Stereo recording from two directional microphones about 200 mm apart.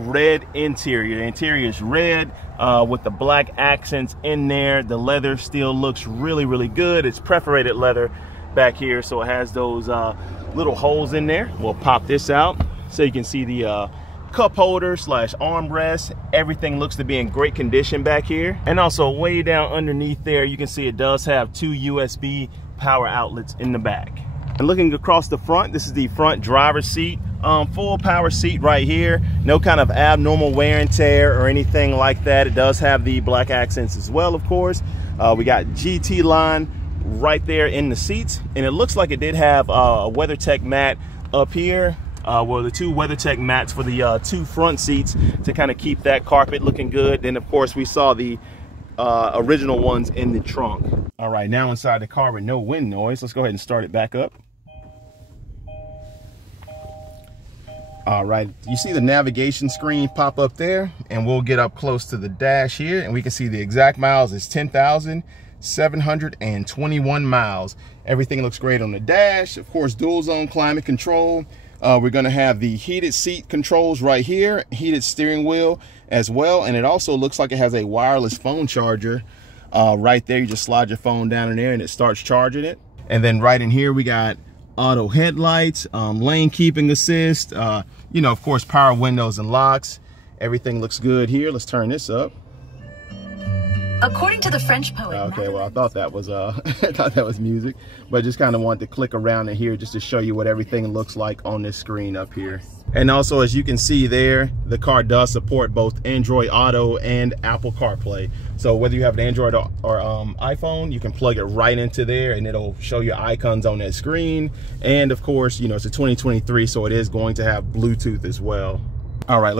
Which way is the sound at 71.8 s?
50° right (ahead or behind).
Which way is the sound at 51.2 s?
50° right (ahead or behind).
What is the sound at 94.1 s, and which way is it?
Speech, 25° left (ahead or behind).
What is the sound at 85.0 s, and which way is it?
A man's voice, 20° left (ahead or behind).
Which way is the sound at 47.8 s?
10° right (ahead or behind).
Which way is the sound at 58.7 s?
20° right (ahead or behind).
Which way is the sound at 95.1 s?
25° right (ahead or behind).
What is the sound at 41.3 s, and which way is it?
Speech, 25° right (ahead or behind).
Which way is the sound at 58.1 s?
40° right (ahead or behind).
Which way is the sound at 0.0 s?
5° right (ahead or behind).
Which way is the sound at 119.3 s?
20° right (ahead or behind).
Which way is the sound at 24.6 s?
15° left (ahead or behind).